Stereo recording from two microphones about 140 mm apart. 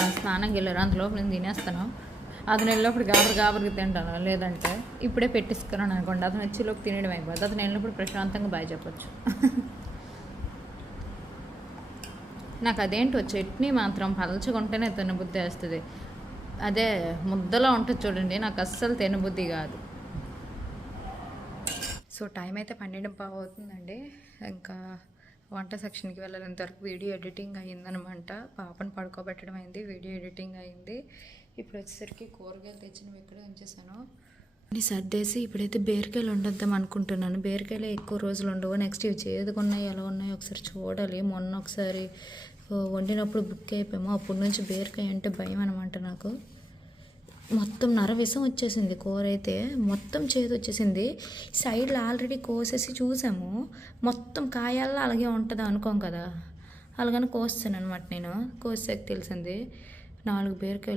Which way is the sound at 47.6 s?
35° left (ahead or behind).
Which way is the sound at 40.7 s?
20° left (ahead or behind).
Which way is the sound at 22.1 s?
10° left (ahead or behind).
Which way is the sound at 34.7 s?
5° left (ahead or behind).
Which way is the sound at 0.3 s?
10° right (ahead or behind).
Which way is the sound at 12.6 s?
5° right (ahead or behind).